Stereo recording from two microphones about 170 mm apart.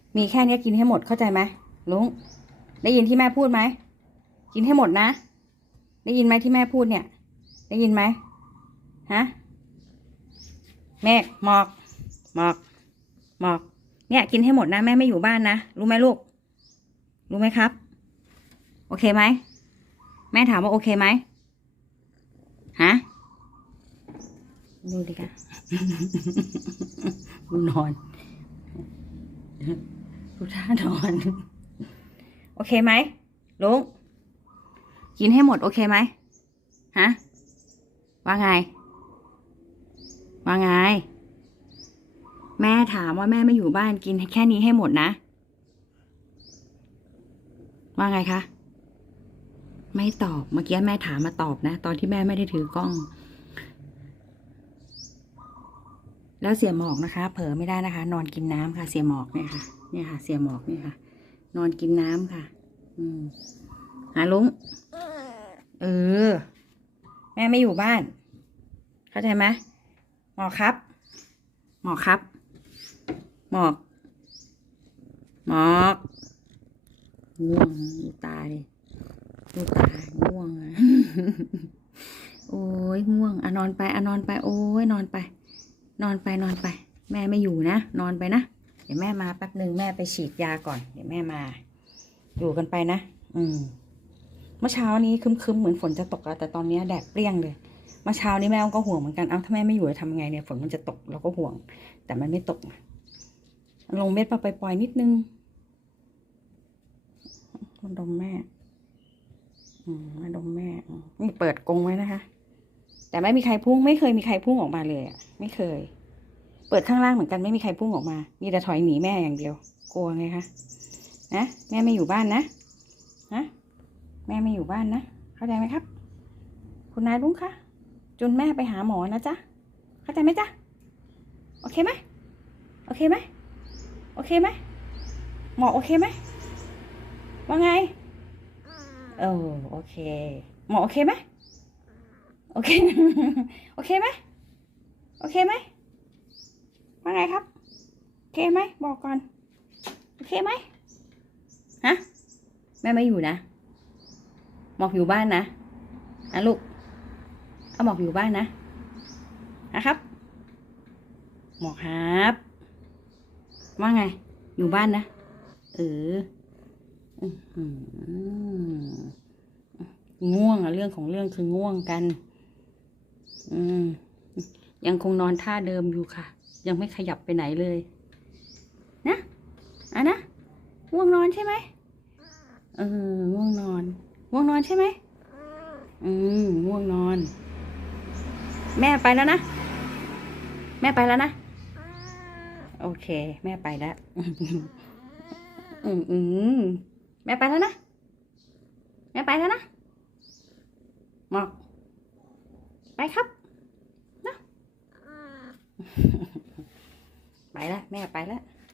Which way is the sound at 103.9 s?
15° right (ahead or behind).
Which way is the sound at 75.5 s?
Centre (ahead or behind).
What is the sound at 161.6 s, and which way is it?
Speech, centre (ahead or behind).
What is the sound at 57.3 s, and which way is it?
Speech, 5° left (ahead or behind).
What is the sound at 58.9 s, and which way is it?
Speech, centre (ahead or behind).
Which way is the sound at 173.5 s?
10° right (ahead or behind).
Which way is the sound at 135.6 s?
5° right (ahead or behind).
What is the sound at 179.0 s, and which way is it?
Speech, centre (ahead or behind).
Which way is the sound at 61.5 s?
5° right (ahead or behind).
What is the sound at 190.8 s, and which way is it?
A woman's voice, centre (ahead or behind).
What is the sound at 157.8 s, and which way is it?
Speech, centre (ahead or behind).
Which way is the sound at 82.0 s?
5° left (ahead or behind).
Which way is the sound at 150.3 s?
Centre (ahead or behind).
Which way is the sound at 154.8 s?
5° right (ahead or behind).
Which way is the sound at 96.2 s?
Centre (ahead or behind).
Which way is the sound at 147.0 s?
5° right (ahead or behind).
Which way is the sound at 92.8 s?
15° right (ahead or behind).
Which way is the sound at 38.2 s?
15° right (ahead or behind).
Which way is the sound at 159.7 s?
Centre (ahead or behind).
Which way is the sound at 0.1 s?
20° right (ahead or behind).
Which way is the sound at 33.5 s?
15° right (ahead or behind).